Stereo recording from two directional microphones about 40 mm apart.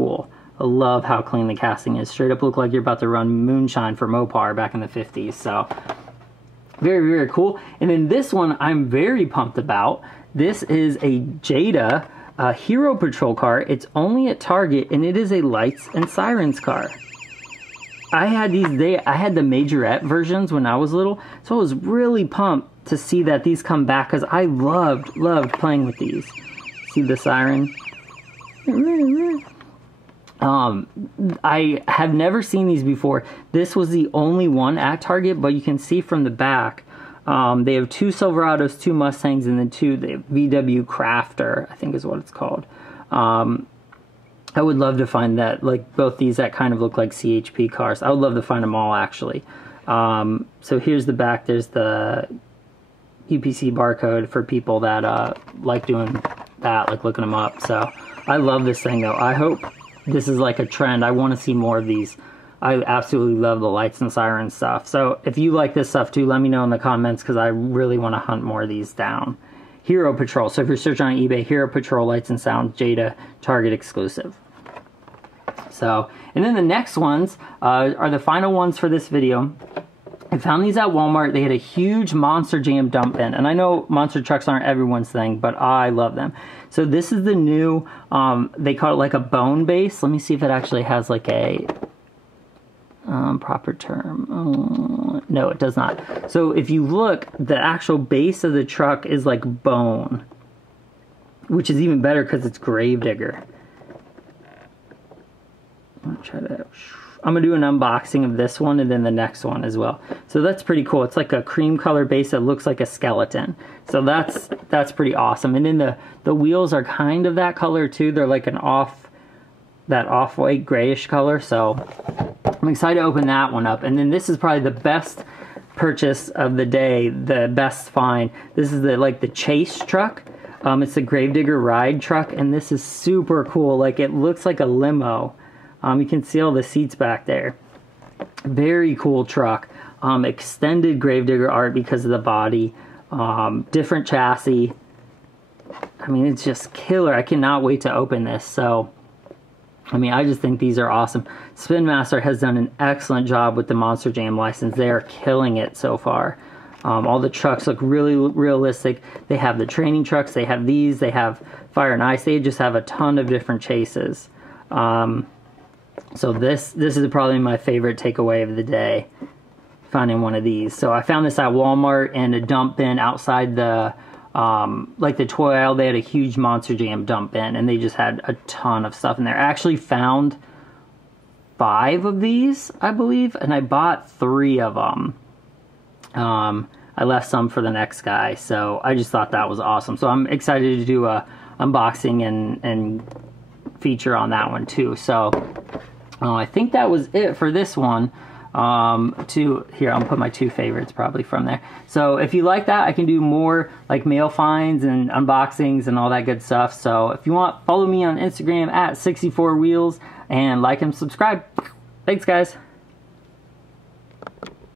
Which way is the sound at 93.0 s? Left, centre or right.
Right.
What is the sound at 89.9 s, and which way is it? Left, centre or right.
Speech, centre.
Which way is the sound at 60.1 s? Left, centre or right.
Right.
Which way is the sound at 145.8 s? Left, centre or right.
Centre.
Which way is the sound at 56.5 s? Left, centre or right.
Centre.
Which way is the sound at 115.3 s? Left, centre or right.
Centre.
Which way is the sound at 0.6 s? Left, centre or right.
Centre.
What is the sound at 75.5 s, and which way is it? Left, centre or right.
Speech, centre.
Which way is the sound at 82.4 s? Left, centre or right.
Centre.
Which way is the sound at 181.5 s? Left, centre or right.
Centre.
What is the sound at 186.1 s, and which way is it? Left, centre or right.
Speech, centre.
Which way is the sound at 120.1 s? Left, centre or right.
Centre.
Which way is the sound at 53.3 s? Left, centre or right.
Centre.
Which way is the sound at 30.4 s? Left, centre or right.
Right.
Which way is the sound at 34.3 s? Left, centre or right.
Centre.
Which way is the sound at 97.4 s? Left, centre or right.
Centre.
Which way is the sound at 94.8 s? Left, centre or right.
Centre.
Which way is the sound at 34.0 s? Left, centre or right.
Centre.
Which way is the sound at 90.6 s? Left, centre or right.
Right.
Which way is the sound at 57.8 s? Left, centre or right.
Centre.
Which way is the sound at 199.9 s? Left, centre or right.
Centre.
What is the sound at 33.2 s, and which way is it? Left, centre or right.
Speech, centre.